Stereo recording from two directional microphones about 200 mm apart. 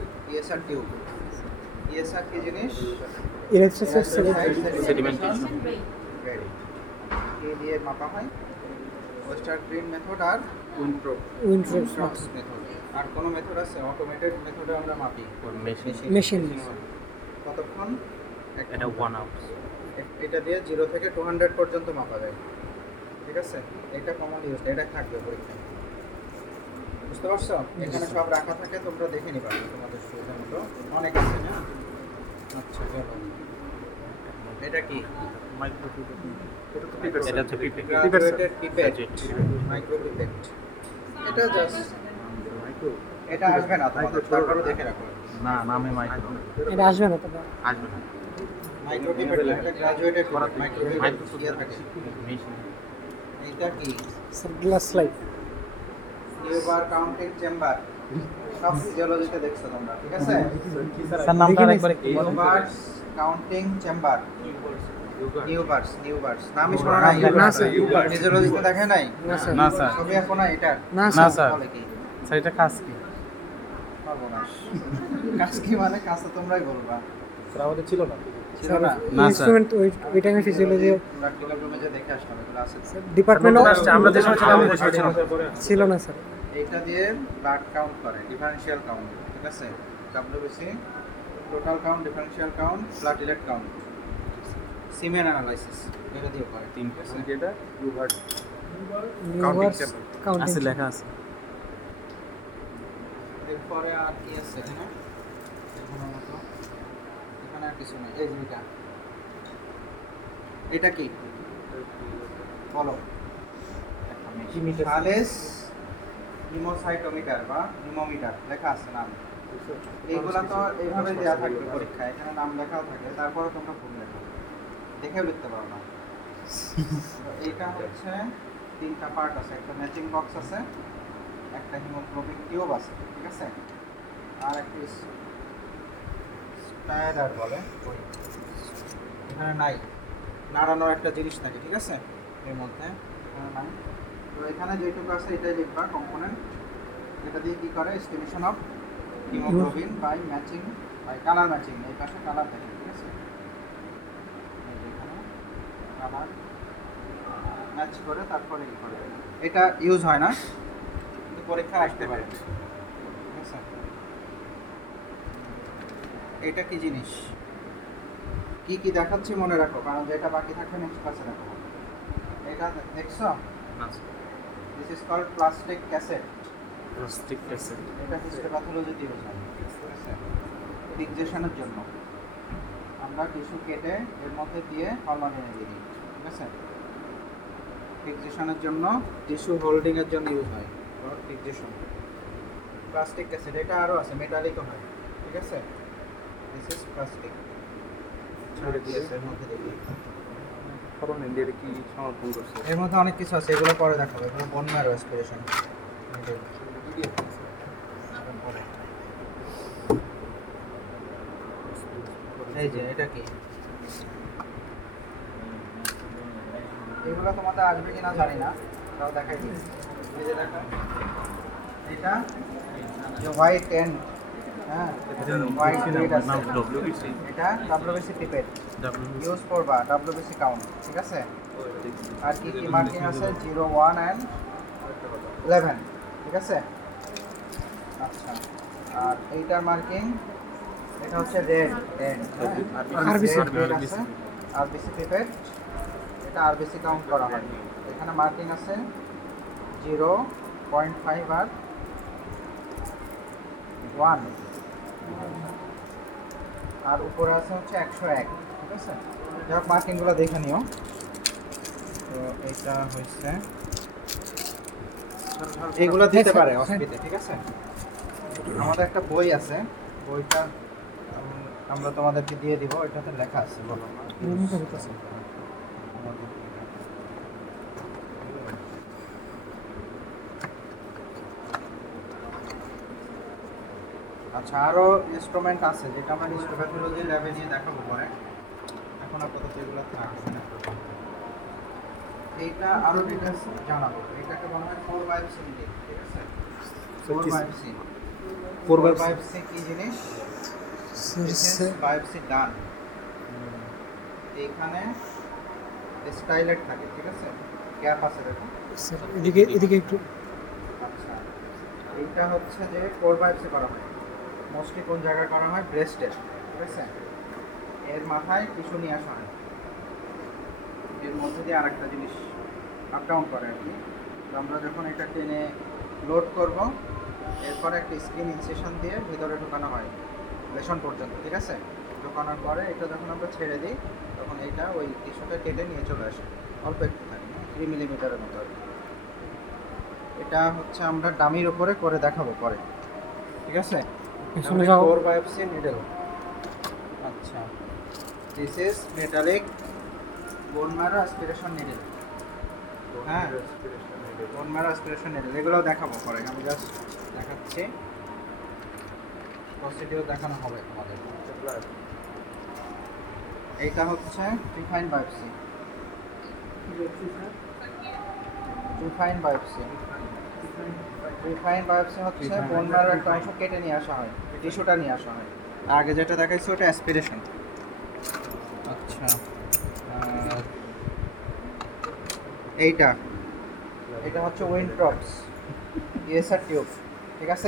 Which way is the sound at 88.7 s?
15° right (ahead or behind).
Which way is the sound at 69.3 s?
Centre (ahead or behind).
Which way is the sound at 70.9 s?
Centre (ahead or behind).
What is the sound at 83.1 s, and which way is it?
Speech, 10° right (ahead or behind).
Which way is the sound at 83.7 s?
5° left (ahead or behind).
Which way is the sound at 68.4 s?
20° right (ahead or behind).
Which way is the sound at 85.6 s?
10° right (ahead or behind).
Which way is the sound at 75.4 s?
25° right (ahead or behind).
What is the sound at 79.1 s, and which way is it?
Speech, 5° right (ahead or behind).